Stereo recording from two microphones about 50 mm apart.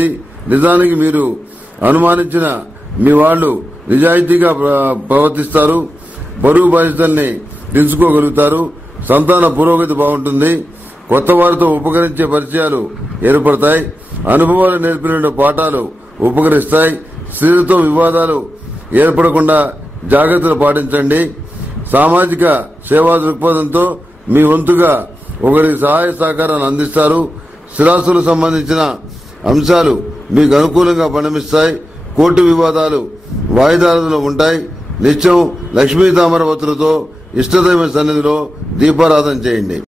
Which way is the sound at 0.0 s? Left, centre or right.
Right.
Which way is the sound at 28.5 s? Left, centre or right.
Centre.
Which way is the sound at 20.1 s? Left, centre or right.
Right.